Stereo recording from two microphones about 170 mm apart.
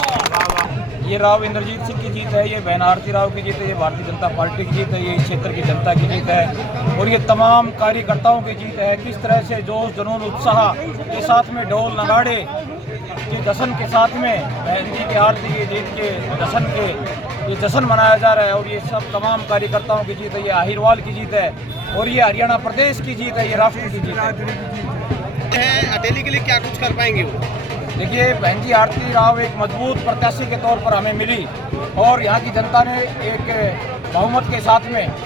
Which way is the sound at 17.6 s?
35° left (ahead or behind).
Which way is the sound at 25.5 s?
75° left (ahead or behind).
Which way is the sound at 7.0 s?
30° left (ahead or behind).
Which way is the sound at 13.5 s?
30° left (ahead or behind).